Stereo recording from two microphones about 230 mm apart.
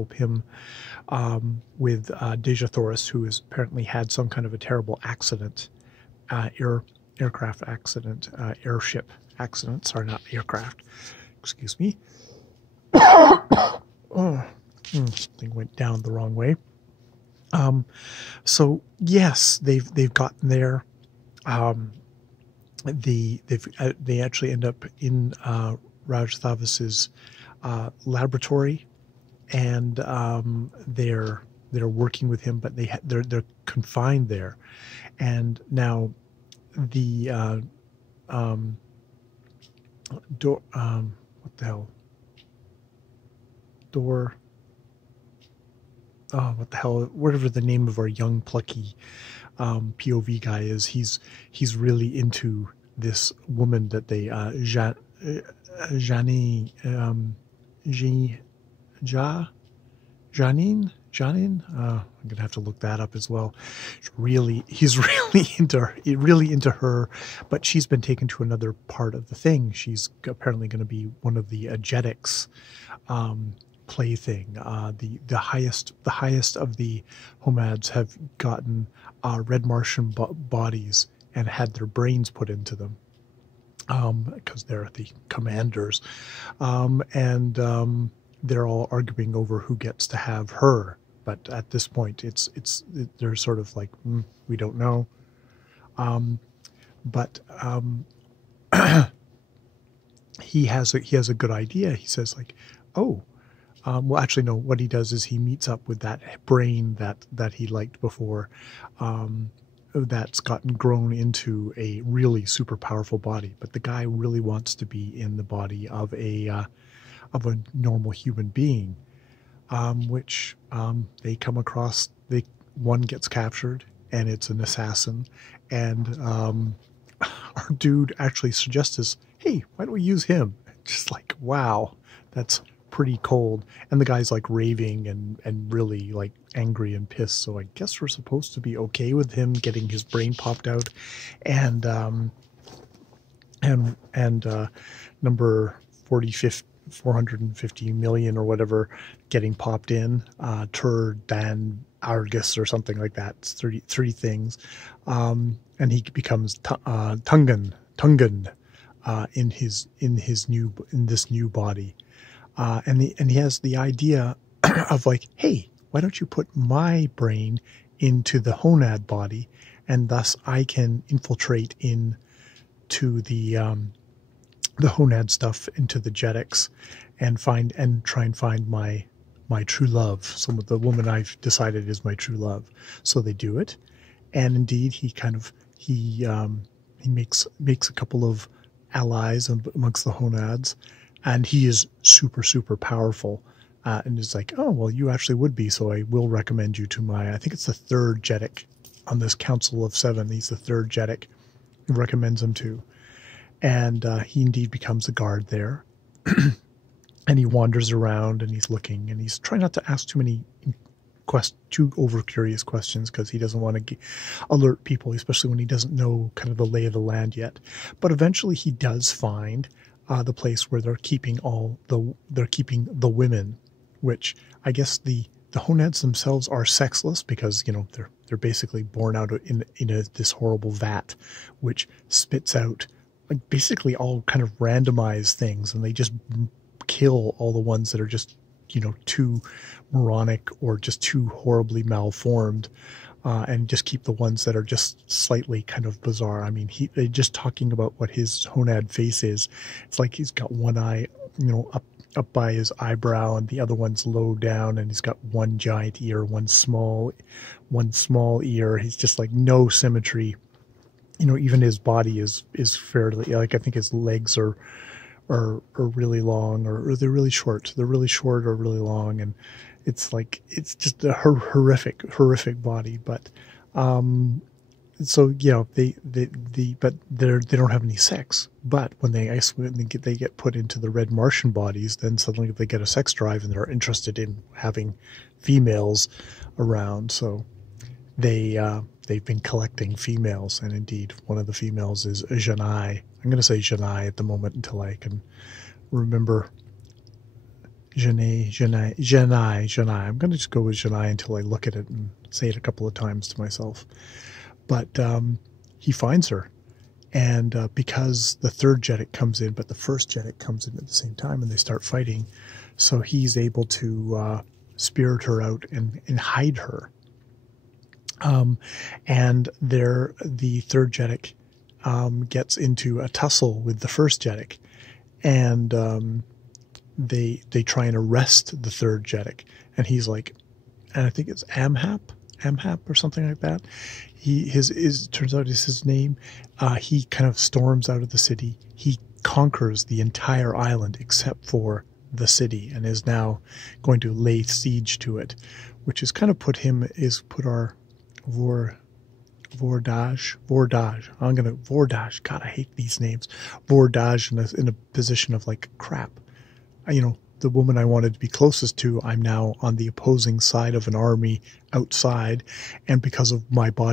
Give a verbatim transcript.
him um, with uh, Dejah Thoris, who has apparently had some kind of a terrible accident, uh, air aircraft accident, uh, airship accident. Sorry, not aircraft. Excuse me. Oh, thing went down the wrong way. Um, so yes, they've they've gotten there. Um, the they've uh, they actually end up in uh, Rajasthavis's uh, laboratory, and um, they're they're working with him, but they ha they're they're confined there, and now the uh, um, door um, what the hell door. Oh, what the hell, whatever the name of our young, plucky um, P O V guy is, he's he's really into this woman that they, uh, ja, uh, Janine, um, Jean, ja, Janine, Janine, uh, I'm going to have to look that up as well. It's really, he's really into her, really into her, but she's been taken to another part of the thing. She's apparently going to be one of the Agetics, um, plaything. Uh, the the highest the highest of the Homads have gotten uh, red Martian bo bodies and had their brains put into them um, because they're the commanders, um, and um, they're all arguing over who gets to have her. But at this point, it's it's it, they're sort of like mm, we don't know. Um, but um, he has a, he has a good idea. He says like, oh. Um, well, actually, no. What he does is he meets up with that brain that that he liked before, um, that's gotten grown into a really super powerful body. But the guy really wants to be in the body of a uh, of a normal human being, um, which um, they come across. They one gets captured, and it's an assassin. And um, our dude actually suggests this. Hey, why don't we use him? Just like, wow, that's pretty cold. And the guy's like raving and and really like angry and pissed, so I guess we're supposed to be okay with him getting his brain popped out. And um and and uh number forty, fifty, four hundred fifty million or whatever getting popped in, uh Tur Dan Argus or something like that. It's thirty, thirty things, um and he becomes uh Tungan Tungan uh in his in his new in this new body. Uh, and the, and he has the idea of like, hey, why don't you put my brain into the Honad body, and thus I can infiltrate in to the um, the Honad stuff into the Jetics, and find and try and find my my true love, some of the woman I've decided is my true love. So they do it, and indeed he kind of he um, he makes makes a couple of allies amongst the Honads. And he is super, super powerful, uh, and is like, oh, well, you actually would be, so I will recommend you to my, I think it's the third Jetic on this Council of Seven. He's the third Jeddak who recommends him to. And uh, he indeed becomes a guard there. And he wanders around and he's looking and he's trying not to ask too many quest too over curious questions because he doesn't want to get, alert people, especially when he doesn't know kind of the lay of the land yet. But eventually he does find uh, the place where they're keeping all the they're keeping the women, which I guess the the Honads themselves are sexless because, you know, they're they're basically born out in in a, this horrible vat, which spits out like basically all kind of randomized things, and they just kill all the ones that are just, you know, too moronic or just too horribly malformed, uh, and just keep the ones that are just slightly kind of bizarre. I mean, he just talking about what his Honad face is. It's like he's got one eye, you know, up up by his eyebrow and the other one's low down, and he's got one giant ear, one small, one small ear. He's just like no symmetry. You know, even his body is, is fairly, like, I think his legs are, are, are really long, or, or they're really short. They're really short or really long. And it's like, it's just a horrific, horrific body. But, um, so, you know, they, they, the, but they're, they don't have any sex. But when they isolate, they get, they get put into the red Martian bodies, then suddenly they get a sex drive and they're interested in having females around. So they, uh, they've been collecting females. And indeed, one of the females is Janai. I'm going to say Janai at the moment until I can remember. Janai, Janai, Janai, Janai. I'm going to just go with Janai until I look at it and say it a couple of times to myself. But um, he finds her, and uh, because the third Jeddak comes in, but the first Jeddak comes in at the same time, and they start fighting, so he's able to uh, spirit her out and, and hide her. Um, and there, the third Jeddak um, gets into a tussle with the first Jeddak, and um, they they try and arrest the third Jeddak, and he's like, and I think it's Amhap, Amhap or something like that. He his is turns out is his name. Uh, he kind of storms out of the city. He conquers the entire island except for the city, and is now going to lay siege to it, which has kind of put him is put our Vor Vordaj Vordaj. I'm gonna Vordaj. God, I hate these names. Vordaj in a, in a position of like crap. You know, the woman I wanted to be closest to, I'm now on the opposing side of an army outside, and because of my body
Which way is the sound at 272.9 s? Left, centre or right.
Centre.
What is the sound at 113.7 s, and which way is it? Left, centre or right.
Speech, centre.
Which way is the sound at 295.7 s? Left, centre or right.
Centre.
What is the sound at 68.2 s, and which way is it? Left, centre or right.
Speech, centre.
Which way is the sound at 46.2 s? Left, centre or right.
Centre.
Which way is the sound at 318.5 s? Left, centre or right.
Centre.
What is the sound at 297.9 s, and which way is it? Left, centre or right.
Speech, centre.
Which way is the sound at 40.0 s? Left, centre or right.
Centre.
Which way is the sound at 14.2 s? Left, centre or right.
Centre.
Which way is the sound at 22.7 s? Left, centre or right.
Centre.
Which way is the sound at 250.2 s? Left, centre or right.
Centre.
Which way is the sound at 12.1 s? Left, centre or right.
Centre.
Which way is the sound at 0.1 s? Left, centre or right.
Centre.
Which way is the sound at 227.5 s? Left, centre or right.
Centre.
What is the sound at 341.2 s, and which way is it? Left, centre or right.
Speech, centre.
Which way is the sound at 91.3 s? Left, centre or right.
Centre.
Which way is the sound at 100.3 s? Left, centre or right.
Centre.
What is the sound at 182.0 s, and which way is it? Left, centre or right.
Speech, centre.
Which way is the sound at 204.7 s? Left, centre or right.
Centre.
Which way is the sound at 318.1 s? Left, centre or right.
Centre.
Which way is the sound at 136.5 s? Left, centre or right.
Centre.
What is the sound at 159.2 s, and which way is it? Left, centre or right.
Speech, centre.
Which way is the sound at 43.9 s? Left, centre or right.
Centre.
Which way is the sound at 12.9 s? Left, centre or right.
Centre.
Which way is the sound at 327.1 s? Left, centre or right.
Centre.